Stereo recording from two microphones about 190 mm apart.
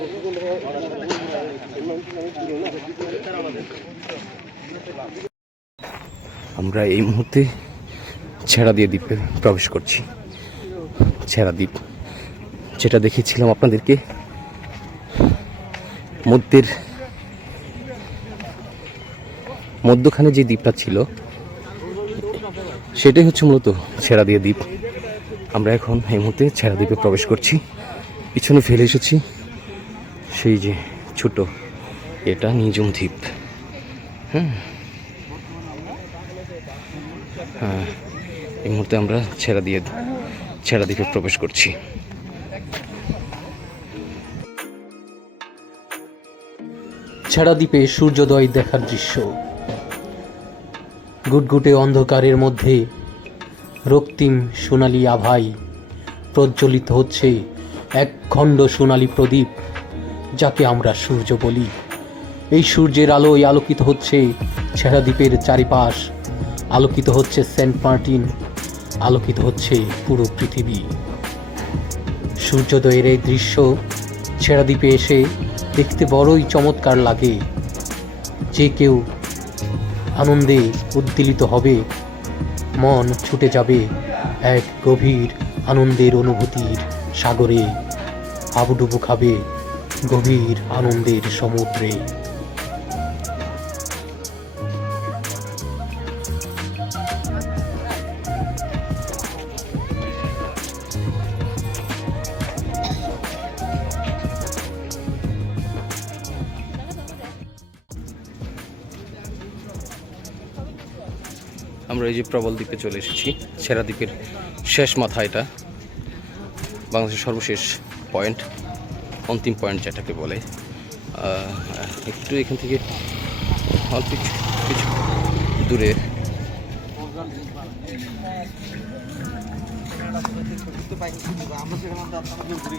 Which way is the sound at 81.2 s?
15° left (ahead or behind).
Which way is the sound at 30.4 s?
15° right (ahead or behind).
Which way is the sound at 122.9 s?
50° right (ahead or behind).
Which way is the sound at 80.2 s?
Centre (ahead or behind).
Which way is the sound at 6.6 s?
15° right (ahead or behind).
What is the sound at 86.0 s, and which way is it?
Speech, 20° left (ahead or behind).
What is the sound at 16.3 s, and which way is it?
A man's voice, 15° right (ahead or behind).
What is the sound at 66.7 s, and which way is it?
Speech, 25° left (ahead or behind).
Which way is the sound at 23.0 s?
20° right (ahead or behind).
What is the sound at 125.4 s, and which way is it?
Vehicle, 40° left (ahead or behind).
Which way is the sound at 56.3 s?
25° left (ahead or behind).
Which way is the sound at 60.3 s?
25° left (ahead or behind).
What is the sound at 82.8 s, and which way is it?
Speech, 5° left (ahead or behind).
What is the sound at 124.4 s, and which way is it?
Vehicle, 30° right (ahead or behind).